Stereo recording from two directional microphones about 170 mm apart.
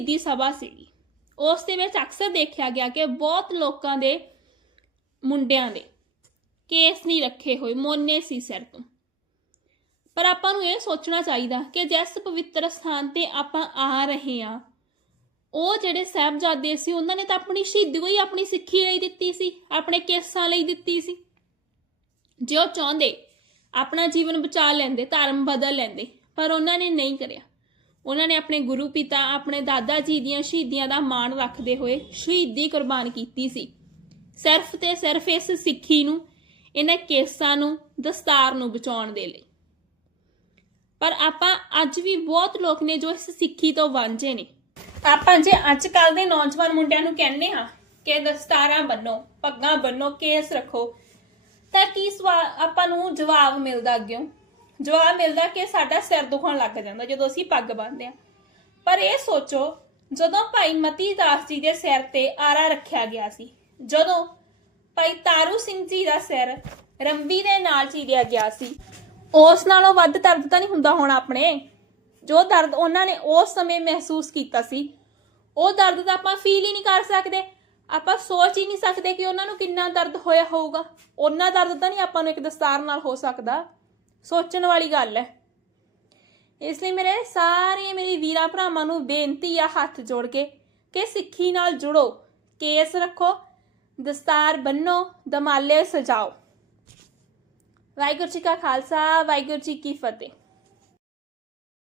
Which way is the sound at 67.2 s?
25° right (ahead or behind).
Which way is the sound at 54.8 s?
45° right (ahead or behind).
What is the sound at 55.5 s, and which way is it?
A woman's voice, 25° right (ahead or behind).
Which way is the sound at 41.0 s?
30° right (ahead or behind).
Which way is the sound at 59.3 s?
25° right (ahead or behind).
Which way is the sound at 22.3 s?
30° right (ahead or behind).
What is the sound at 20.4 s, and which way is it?
A woman's voice, 30° right (ahead or behind).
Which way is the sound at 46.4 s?
20° right (ahead or behind).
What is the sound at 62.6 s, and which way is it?
A woman's voice, 30° right (ahead or behind).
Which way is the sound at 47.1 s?
40° right (ahead or behind).